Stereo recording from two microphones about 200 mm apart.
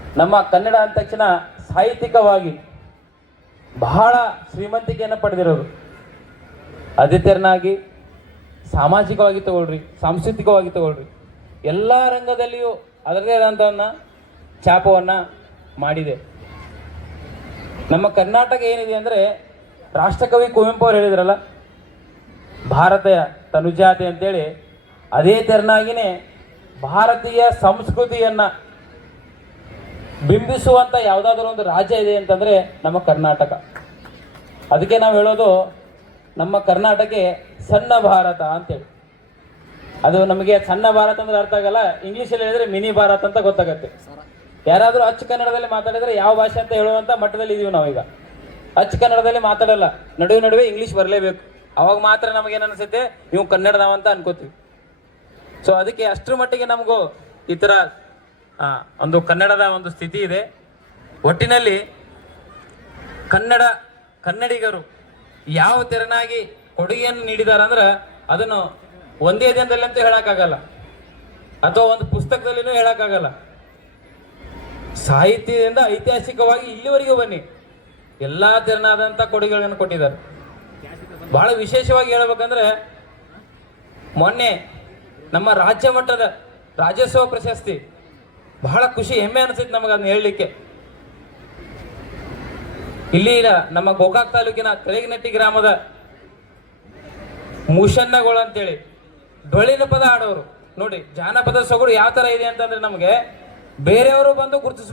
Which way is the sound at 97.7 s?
65° left (ahead or behind).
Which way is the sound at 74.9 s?
65° left (ahead or behind).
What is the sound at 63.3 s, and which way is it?
A man's voice, 60° left (ahead or behind).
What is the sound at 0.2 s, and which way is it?
Speech, 20° left (ahead or behind).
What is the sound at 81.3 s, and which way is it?
A man's voice, 65° left (ahead or behind).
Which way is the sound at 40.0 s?
30° left (ahead or behind).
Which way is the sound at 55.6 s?
55° left (ahead or behind).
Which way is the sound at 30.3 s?
25° left (ahead or behind).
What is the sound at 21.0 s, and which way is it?
Speech, 10° right (ahead or behind).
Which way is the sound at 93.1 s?
65° left (ahead or behind).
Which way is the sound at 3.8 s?
15° left (ahead or behind).